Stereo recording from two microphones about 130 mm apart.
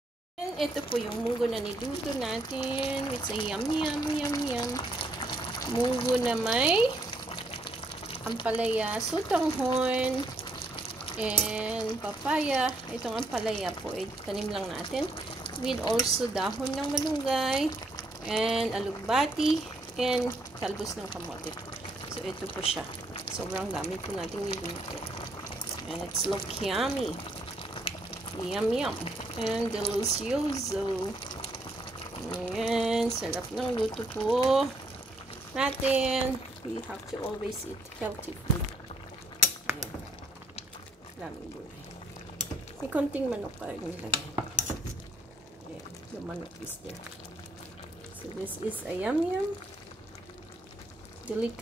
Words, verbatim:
And ito po yung munggo na niluto natin. It's a yum, yum, yum, yum. Munggo na may ampalaya, sutanghon, and papaya. Itong ampalaya po, eh, tanim lang natin. With also dahon ng malunggay, and alugbati, and talbos ng kamote. So, ito po siya. Sobrang dami po nating niluto. And it's look yummy. Yum, yum. And delicioso. Ayan. Sarap ng luto po natin. We have to always eat healthy food. Ayan. Daming gulay. May konting manok pa rin nilagay. Ayan. The manok is there. So this is a yum, yum. Delicate.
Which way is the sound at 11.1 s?
10° right (ahead or behind).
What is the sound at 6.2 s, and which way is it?
Speech, 5° right (ahead or behind).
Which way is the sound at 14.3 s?
5° right (ahead or behind).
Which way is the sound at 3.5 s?
35° left (ahead or behind).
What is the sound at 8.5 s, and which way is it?
Speech, 10° right (ahead or behind).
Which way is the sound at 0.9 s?
45° left (ahead or behind).